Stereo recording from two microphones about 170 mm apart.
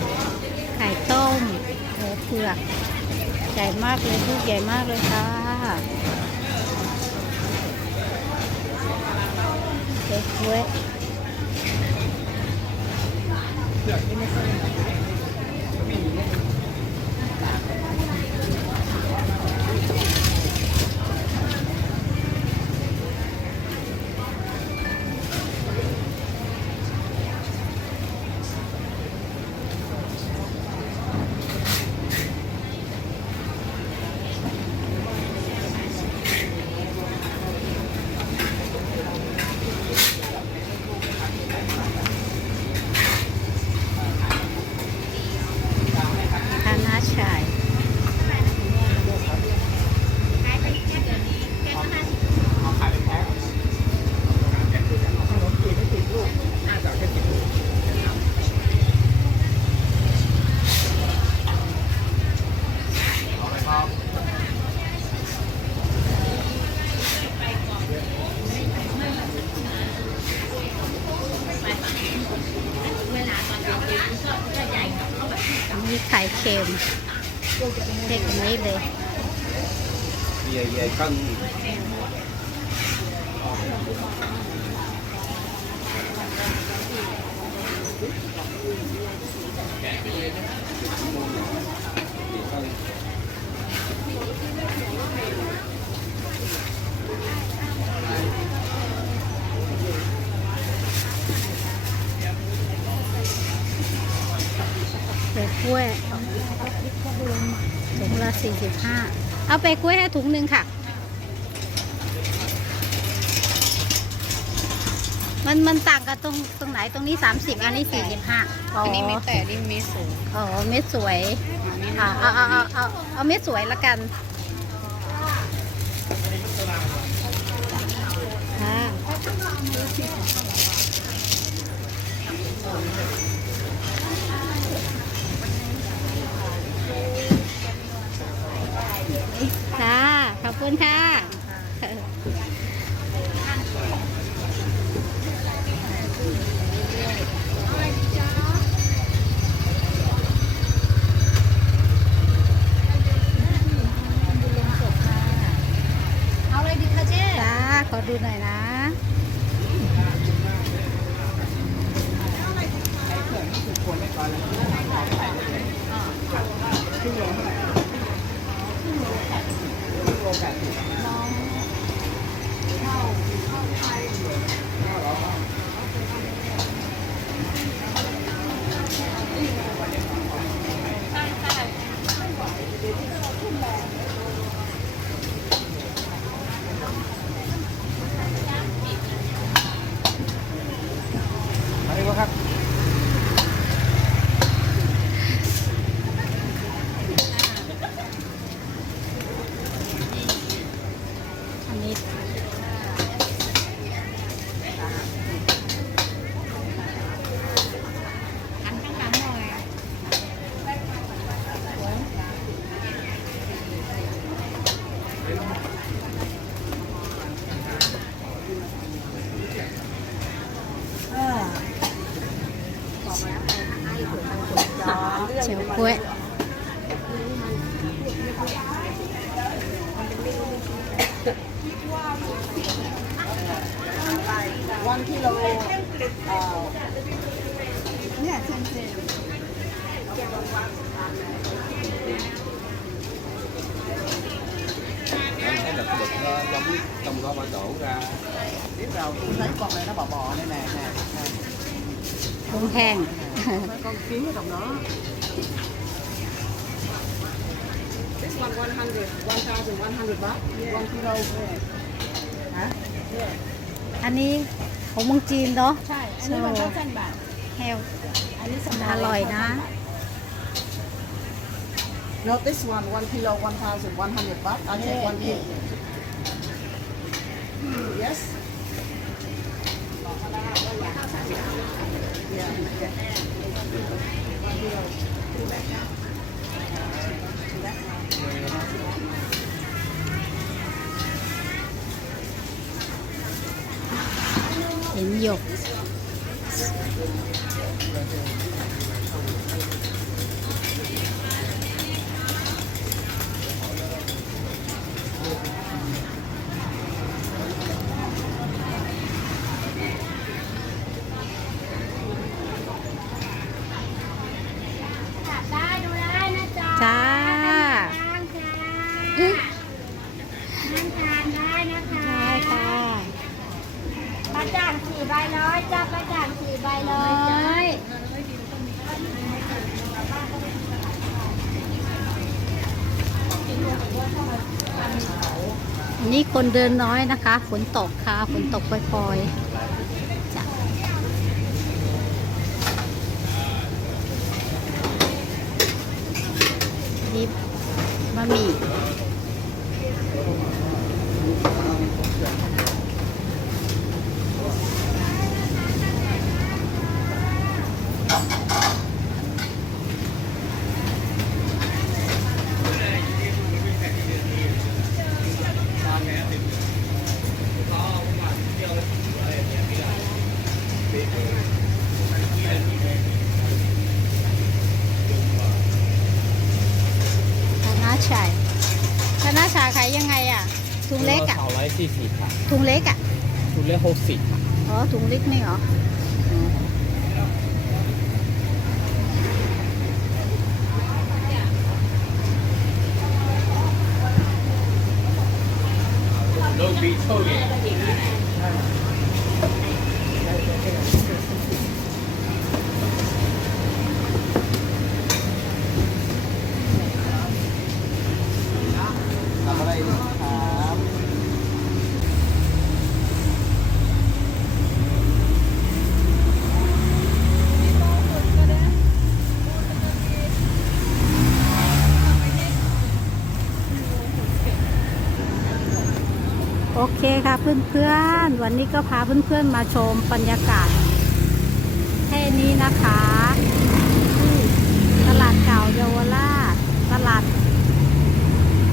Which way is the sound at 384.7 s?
20° right (ahead or behind).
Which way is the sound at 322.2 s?
40° right (ahead or behind).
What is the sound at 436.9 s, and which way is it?
Vehicle, 10° right (ahead or behind).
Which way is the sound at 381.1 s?
20° right (ahead or behind).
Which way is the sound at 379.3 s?
20° right (ahead or behind).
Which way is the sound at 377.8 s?
20° right (ahead or behind).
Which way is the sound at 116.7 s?
15° right (ahead or behind).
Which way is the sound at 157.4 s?
25° right (ahead or behind).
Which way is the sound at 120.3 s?
20° right (ahead or behind).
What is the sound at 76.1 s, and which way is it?
Speech, 20° right (ahead or behind).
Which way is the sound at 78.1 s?
15° right (ahead or behind).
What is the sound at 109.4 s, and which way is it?
Speech, 30° right (ahead or behind).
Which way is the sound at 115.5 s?
35° right (ahead or behind).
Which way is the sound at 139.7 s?
40° right (ahead or behind).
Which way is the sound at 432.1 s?
5° right (ahead or behind).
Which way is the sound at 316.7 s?
30° right (ahead or behind).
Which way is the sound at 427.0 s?
10° right (ahead or behind).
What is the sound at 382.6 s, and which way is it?
Speech, 20° right (ahead or behind).